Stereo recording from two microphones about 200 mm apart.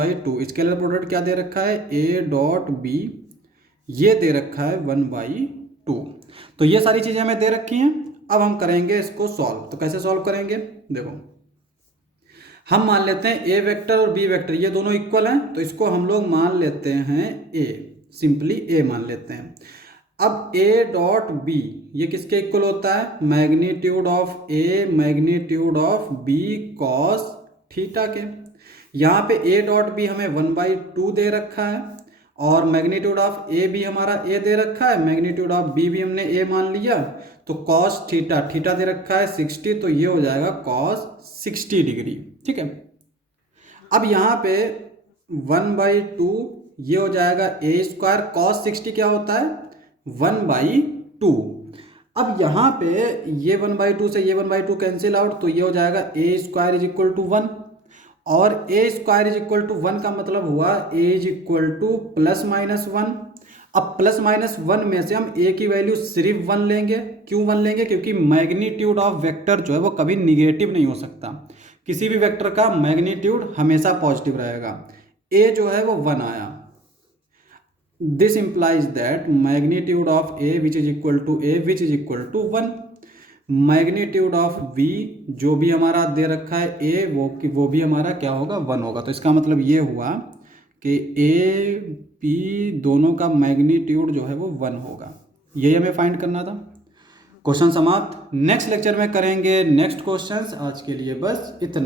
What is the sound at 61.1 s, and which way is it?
A man's voice, 50° right (ahead or behind).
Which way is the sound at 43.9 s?
45° right (ahead or behind).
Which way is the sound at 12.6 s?
55° right (ahead or behind).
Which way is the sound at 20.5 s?
50° right (ahead or behind).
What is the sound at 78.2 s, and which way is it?
A man's voice, 45° right (ahead or behind).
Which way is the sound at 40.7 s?
50° right (ahead or behind).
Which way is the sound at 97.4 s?
20° right (ahead or behind).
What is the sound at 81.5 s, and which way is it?
Speech, 45° right (ahead or behind).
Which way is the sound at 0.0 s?
50° right (ahead or behind).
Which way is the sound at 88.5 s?
15° right (ahead or behind).